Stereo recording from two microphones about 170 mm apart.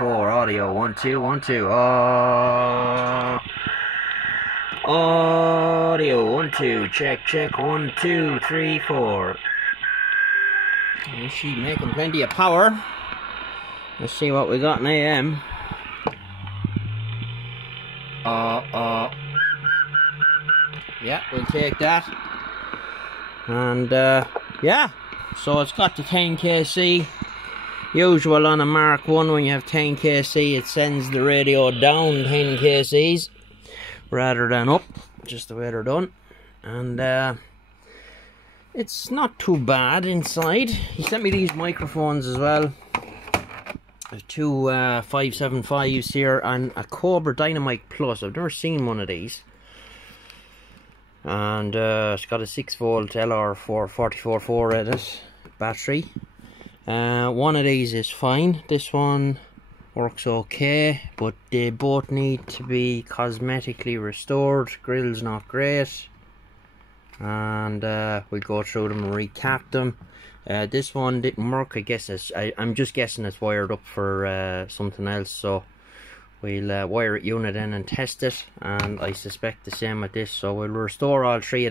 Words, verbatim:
four, audio, one, two, one, two, uh, audio, one, two, check, check, one, two, three, four. She's making plenty of power. Let's see what we got in A M. Uh, uh, yeah, we'll take that. And, uh, yeah, so it's got the ten K C. Usual on a Mark one, when you have ten K C, it sends the radio down ten K Cs rather than up, just the way they're done. And uh, it's not too bad inside. He sent me these microphones as well. Two uh, five seven fives here and a Cobra Dynamite Plus. I've never seen one of these. And uh, it's got a six volt L R four forty-four four in it, battery. Uh, one of these is fine. This one works okay, but they both need to be cosmetically restored. Grill's not great, and uh, we'll go through them and recap them. Uh, this one didn't work. I guess it's, I, I'm just guessing it's wired up for uh, something else, so we'll uh, wire it unit in and test it, and I suspect the same with this, so we'll restore all three of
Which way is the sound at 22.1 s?
85° left.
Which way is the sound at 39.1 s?
35° left (ahead or behind).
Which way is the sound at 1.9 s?
10° left (ahead or behind).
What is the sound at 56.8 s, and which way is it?
Speech, 30° left (ahead or behind).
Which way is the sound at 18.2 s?
20° left (ahead or behind).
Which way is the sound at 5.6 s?
45° left (ahead or behind).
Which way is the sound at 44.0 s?
20° left (ahead or behind).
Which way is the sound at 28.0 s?
20° left (ahead or behind).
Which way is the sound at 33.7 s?
15° left (ahead or behind).